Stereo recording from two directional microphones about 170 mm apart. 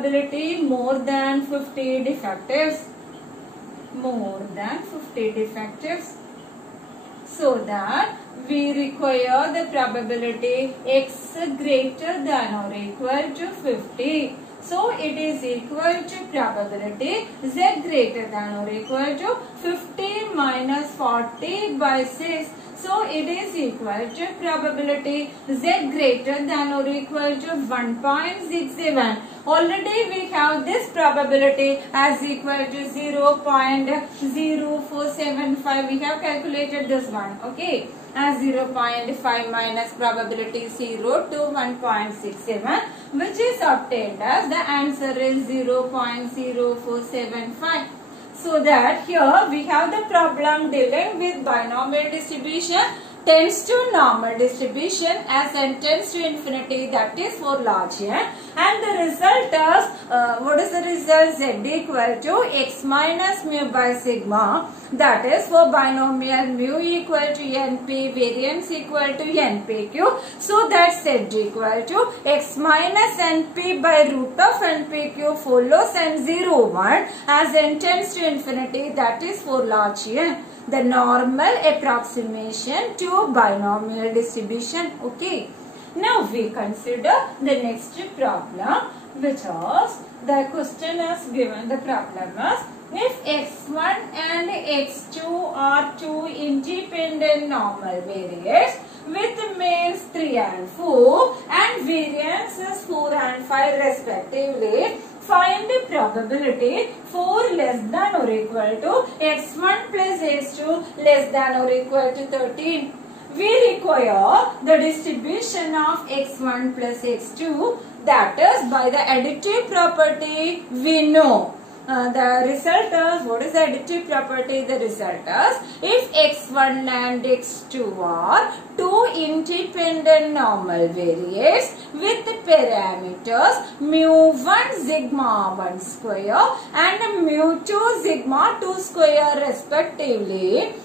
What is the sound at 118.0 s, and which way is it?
A woman's voice, 25° right (ahead or behind).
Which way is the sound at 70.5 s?
10° right (ahead or behind).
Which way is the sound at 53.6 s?
20° right (ahead or behind).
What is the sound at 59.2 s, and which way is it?
A woman's voice, centre (ahead or behind).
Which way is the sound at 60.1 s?
20° right (ahead or behind).